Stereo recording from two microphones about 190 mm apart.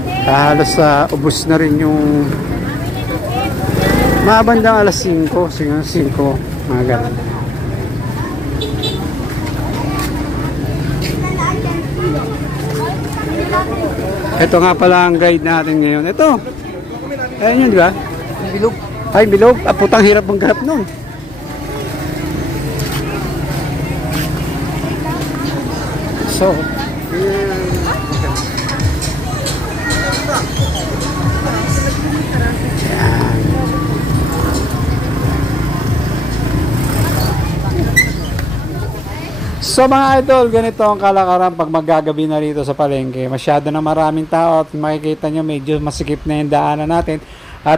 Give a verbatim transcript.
Halos uh, ubos na rin yung mga bandang alas singko, siguro singko, mga ganun. Ito nga pala ang guide natin ngayon. Ito. Ayun yun, di ba? Bilog. Ay, bilog. Ah, putang hirap maghanap nun. So, So mga idol, ganito ang kalakaran pag maggagabi na rito sa palengke. Masyado na maraming tao at makikita nyo medyo masikip na yung daanan natin. At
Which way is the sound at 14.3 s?
25° left (ahead or behind).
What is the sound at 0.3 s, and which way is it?
Speech, 15° left (ahead or behind).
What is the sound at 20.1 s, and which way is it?
A man's voice, 25° left (ahead or behind).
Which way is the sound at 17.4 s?
30° left (ahead or behind).